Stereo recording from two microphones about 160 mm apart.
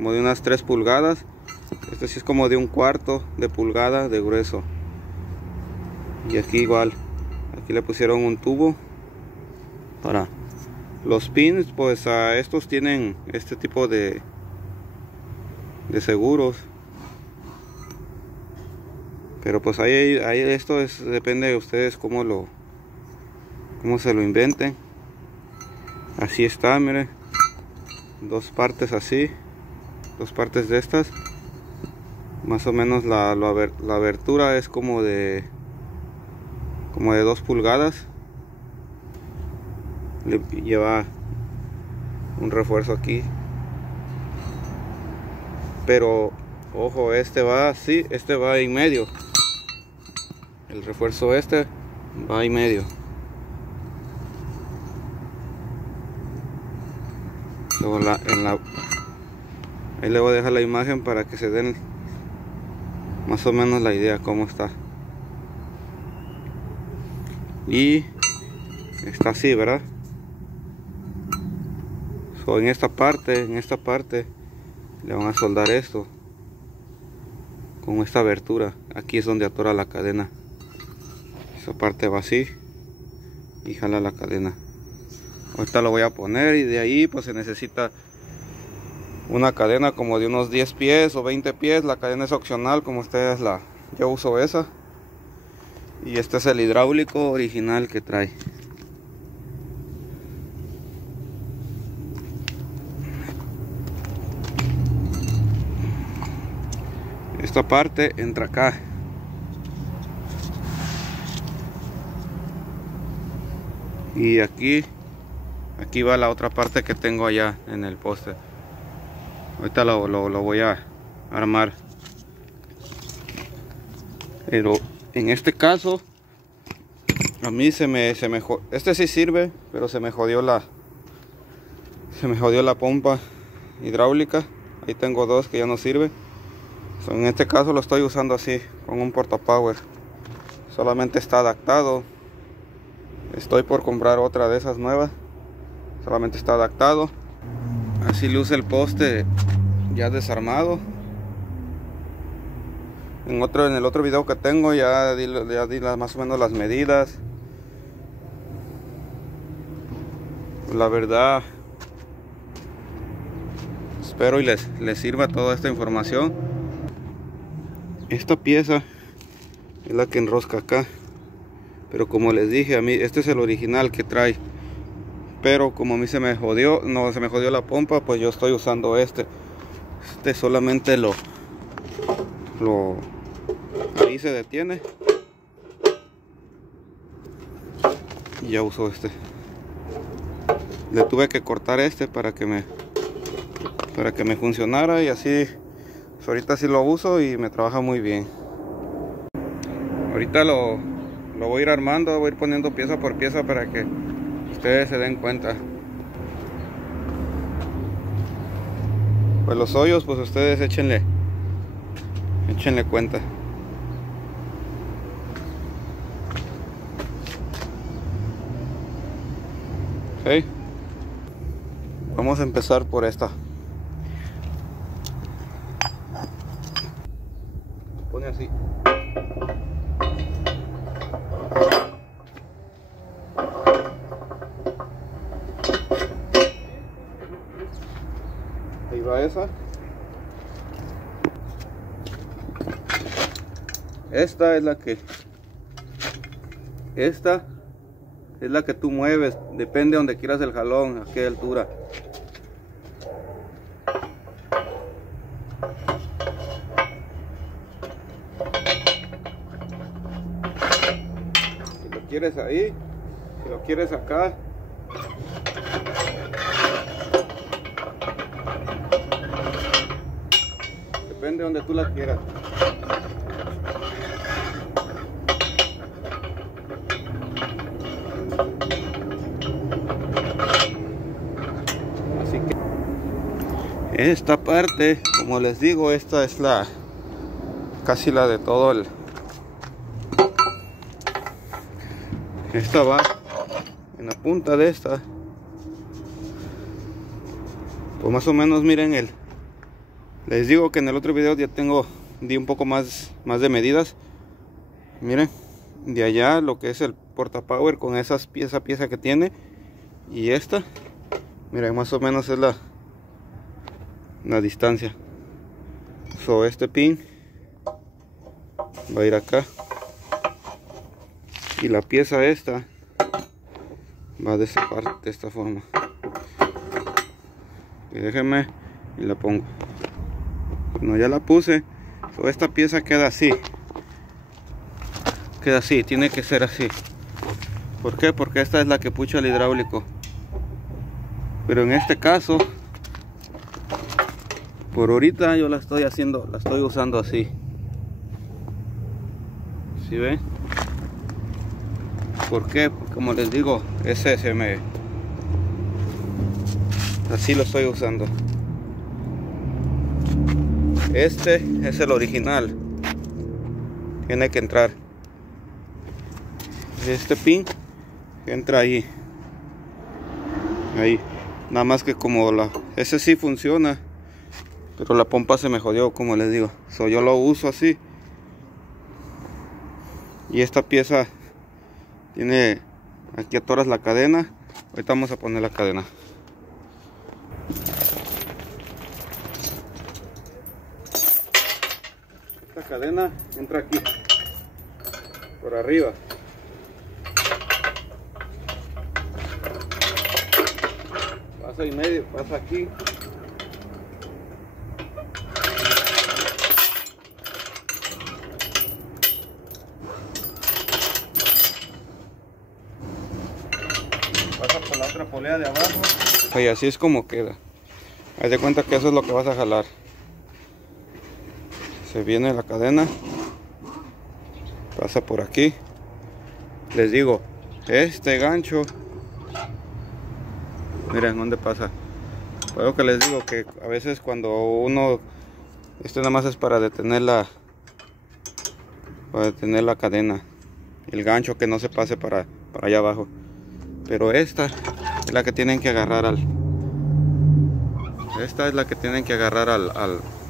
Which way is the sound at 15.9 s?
10° right (ahead or behind).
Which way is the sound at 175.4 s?
Centre (ahead or behind).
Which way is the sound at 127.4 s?
5° left (ahead or behind).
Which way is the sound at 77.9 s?
10° right (ahead or behind).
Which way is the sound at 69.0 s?
10° right (ahead or behind).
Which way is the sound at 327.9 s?
10° right (ahead or behind).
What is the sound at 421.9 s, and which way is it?
Speech, centre (ahead or behind).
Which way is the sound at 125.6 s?
30° right (ahead or behind).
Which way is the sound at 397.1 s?
10° right (ahead or behind).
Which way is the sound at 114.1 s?
15° right (ahead or behind).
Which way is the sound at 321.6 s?
15° right (ahead or behind).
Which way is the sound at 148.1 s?
Centre (ahead or behind).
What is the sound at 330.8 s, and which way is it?
Speech, 15° right (ahead or behind).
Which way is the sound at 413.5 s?
5° right (ahead or behind).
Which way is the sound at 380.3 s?
5° right (ahead or behind).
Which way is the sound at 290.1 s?
20° right (ahead or behind).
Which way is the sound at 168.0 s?
5° left (ahead or behind).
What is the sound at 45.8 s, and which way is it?
Speech, 15° right (ahead or behind).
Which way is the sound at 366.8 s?
5° left (ahead or behind).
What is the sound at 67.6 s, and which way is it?
Speech, 10° right (ahead or behind).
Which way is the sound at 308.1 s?
10° left (ahead or behind).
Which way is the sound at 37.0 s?
10° right (ahead or behind).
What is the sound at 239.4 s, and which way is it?
Speech, 20° left (ahead or behind).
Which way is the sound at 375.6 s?
15° left (ahead or behind).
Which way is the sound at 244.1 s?
15° left (ahead or behind).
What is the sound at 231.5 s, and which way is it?
Dishes, 5° right (ahead or behind).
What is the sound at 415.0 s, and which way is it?
Speech, centre (ahead or behind).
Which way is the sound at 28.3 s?
15° right (ahead or behind).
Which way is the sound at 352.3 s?
5° right (ahead or behind).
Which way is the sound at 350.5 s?
20° left (ahead or behind).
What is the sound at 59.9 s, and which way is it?
Speech, 10° right (ahead or behind).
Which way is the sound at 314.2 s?
5° right (ahead or behind).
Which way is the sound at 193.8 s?
5° left (ahead or behind).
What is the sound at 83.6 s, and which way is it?
Speech, 5° right (ahead or behind).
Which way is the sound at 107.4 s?
5° right (ahead or behind).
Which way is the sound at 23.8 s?
20° right (ahead or behind).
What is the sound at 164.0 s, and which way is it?
Speech, centre (ahead or behind).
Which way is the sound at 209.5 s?
Centre (ahead or behind).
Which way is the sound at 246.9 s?
5° left (ahead or behind).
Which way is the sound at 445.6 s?
5° left (ahead or behind).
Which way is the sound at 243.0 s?
10° left (ahead or behind).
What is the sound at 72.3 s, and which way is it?
Speech, 10° right (ahead or behind).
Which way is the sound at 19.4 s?
15° right (ahead or behind).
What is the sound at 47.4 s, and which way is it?
Speech, 15° right (ahead or behind).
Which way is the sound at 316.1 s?
15° right (ahead or behind).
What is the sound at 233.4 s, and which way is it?
Dishes, 5° right (ahead or behind).